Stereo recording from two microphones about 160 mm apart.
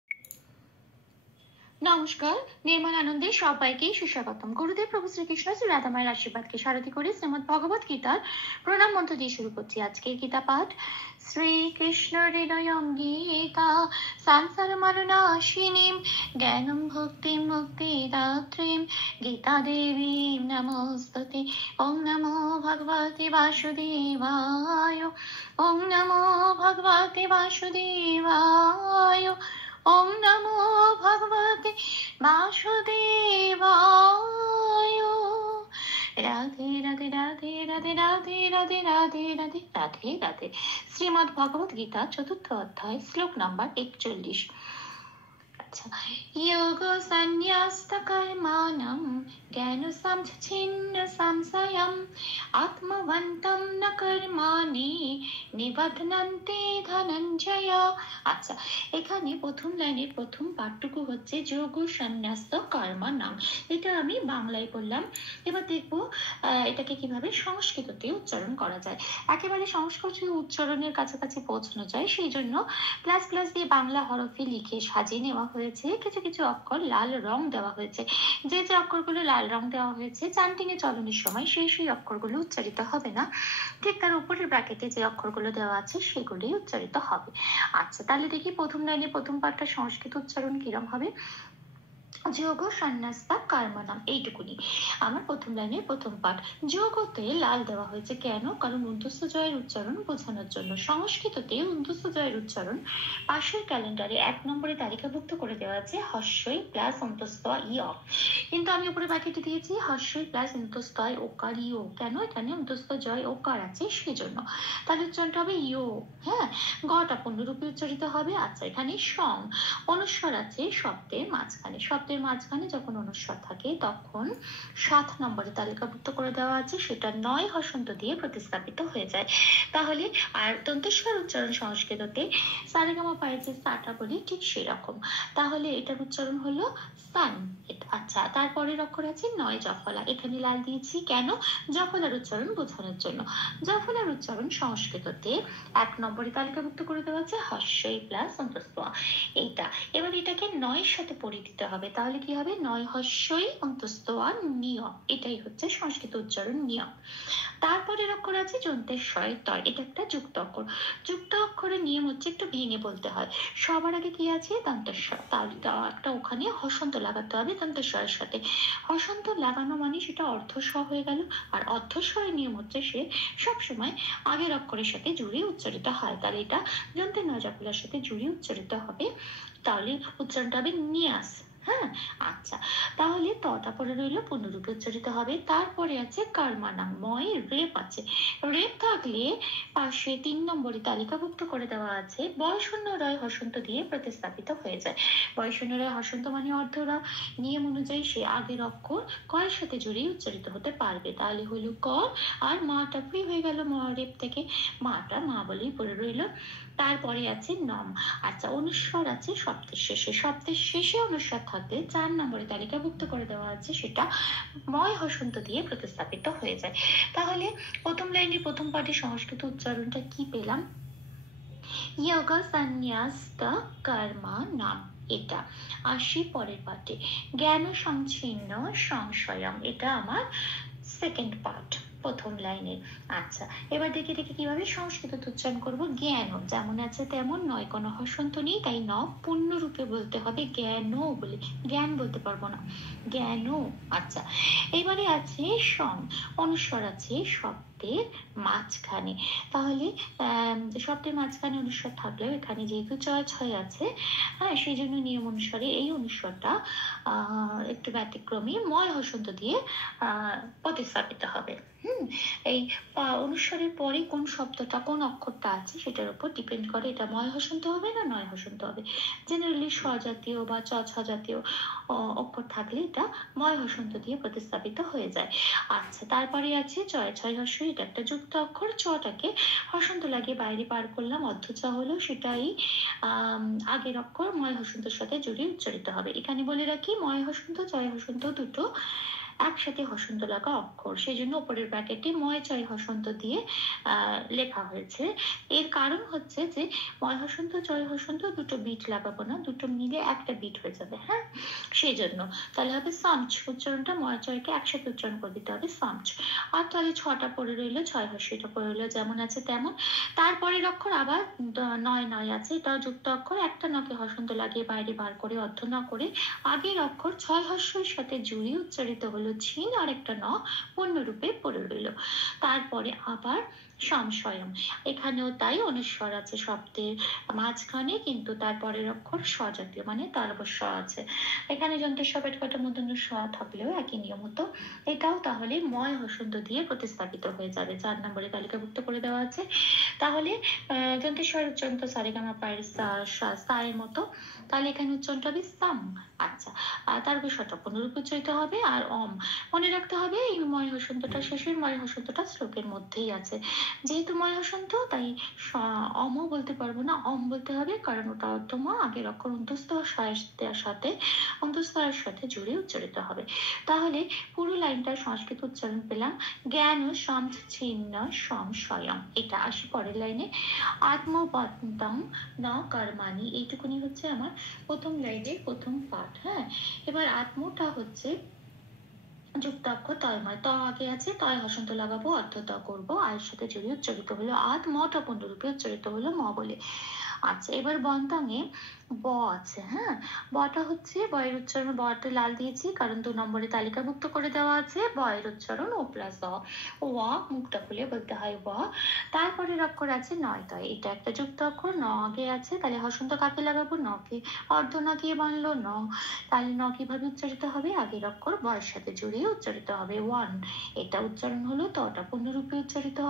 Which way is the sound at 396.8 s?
10° right (ahead or behind).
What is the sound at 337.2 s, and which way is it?
A woman's voice, 35° right (ahead or behind).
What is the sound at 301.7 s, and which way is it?
A woman's voice, 35° right (ahead or behind).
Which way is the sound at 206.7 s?
35° right (ahead or behind).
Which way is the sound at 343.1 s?
25° right (ahead or behind).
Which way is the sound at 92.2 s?
25° right (ahead or behind).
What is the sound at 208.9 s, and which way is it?
A woman's voice, 30° right (ahead or behind).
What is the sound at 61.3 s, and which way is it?
A woman's voice, 35° right (ahead or behind).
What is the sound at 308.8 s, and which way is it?
A woman's voice, 30° right (ahead or behind).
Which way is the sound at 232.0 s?
10° right (ahead or behind).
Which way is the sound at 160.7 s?
35° right (ahead or behind).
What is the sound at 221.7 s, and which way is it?
A woman's voice, 30° right (ahead or behind).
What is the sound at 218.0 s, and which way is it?
A woman's voice, 5° right (ahead or behind).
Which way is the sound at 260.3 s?
5° right (ahead or behind).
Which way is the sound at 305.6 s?
30° right (ahead or behind).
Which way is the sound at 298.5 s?
35° right (ahead or behind).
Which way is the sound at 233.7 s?
10° right (ahead or behind).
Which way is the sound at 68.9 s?
35° right (ahead or behind).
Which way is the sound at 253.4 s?
35° right (ahead or behind).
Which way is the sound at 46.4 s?
20° right (ahead or behind).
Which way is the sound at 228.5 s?
15° right (ahead or behind).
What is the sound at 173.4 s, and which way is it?
A woman's voice, 35° right (ahead or behind).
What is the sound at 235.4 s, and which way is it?
A woman's voice, 25° right (ahead or behind).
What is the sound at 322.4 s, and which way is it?
A woman's voice, 35° right (ahead or behind).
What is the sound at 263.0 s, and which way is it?
Speech, 10° right (ahead or behind).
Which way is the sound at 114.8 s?
30° right (ahead or behind).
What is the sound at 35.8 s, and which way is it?
Speech, 25° right (ahead or behind).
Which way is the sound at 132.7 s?
30° right (ahead or behind).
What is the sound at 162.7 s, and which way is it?
A woman's voice, 30° right (ahead or behind).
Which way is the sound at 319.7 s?
30° right (ahead or behind).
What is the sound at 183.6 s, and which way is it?
A woman's voice, 30° right (ahead or behind).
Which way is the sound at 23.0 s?
25° right (ahead or behind).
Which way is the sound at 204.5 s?
35° right (ahead or behind).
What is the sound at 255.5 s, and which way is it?
A woman's voice, 35° right (ahead or behind).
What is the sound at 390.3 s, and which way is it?
Speech, 25° right (ahead or behind).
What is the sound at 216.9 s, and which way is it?
Speech, 55° right (ahead or behind).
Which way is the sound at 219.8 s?
25° right (ahead or behind).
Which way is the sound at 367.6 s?
40° right (ahead or behind).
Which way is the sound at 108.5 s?
20° right (ahead or behind).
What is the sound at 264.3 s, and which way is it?
A woman's voice, 30° right (ahead or behind).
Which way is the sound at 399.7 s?
25° right (ahead or behind).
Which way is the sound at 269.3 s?
35° right (ahead or behind).